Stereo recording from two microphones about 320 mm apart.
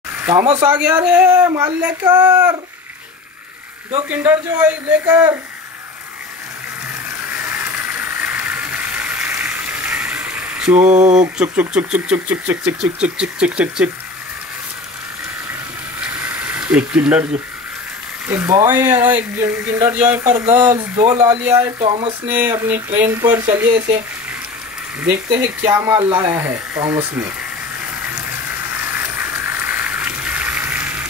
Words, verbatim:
Thomas आ गया रे, माल लेकर, दो किंडर जॉय लेकर। चुक चुक चुक चुक चुक चुक चुक चुक चुक चुक चुक चुक चुक चुक चुक। एक किंडर जो एक बॉय है, एक किंडर जॉय फॉर गर्ल्स, दो ला लिया है थॉमस ने अपनी ट्रेन पर। चलिए इसे देखते हैं क्या माल लाया है थॉमस ने।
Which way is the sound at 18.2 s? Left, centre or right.
Centre.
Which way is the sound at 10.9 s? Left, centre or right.
Right.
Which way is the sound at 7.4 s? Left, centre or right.
Centre.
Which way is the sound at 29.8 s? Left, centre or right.
Centre.